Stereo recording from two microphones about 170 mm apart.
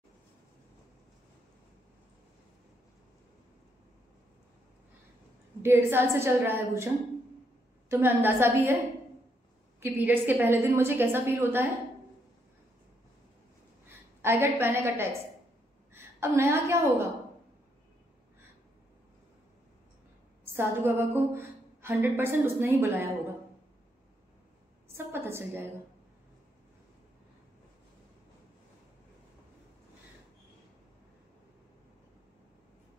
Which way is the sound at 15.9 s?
15° right (ahead or behind).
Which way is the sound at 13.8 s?
15° right (ahead or behind).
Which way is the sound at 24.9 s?
15° right (ahead or behind).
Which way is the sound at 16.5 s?
15° right (ahead or behind).